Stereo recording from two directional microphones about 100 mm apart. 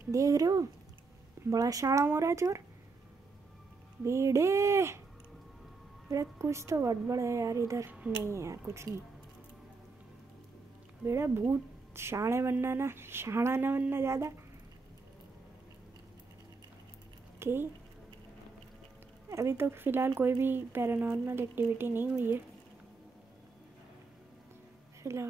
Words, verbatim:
देख रहे हो, बड़ा शाड़ा हो रहा है चोर। बेड़े बेड़ा कुछ तो गड़बड़ है यार, इधर नहीं है यार कुछ नहीं। बेड़ा भूत शाणे बनना ना, शाड़ा ना बनना ज़्यादा। ओके, अभी तो फ़िलहाल कोई भी पैरानॉर्मल एक्टिविटी नहीं हुई है फ़िलहाल।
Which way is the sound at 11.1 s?
25° right (ahead or behind).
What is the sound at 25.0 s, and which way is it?
A woman's voice, 30° right (ahead or behind).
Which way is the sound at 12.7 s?
25° right (ahead or behind).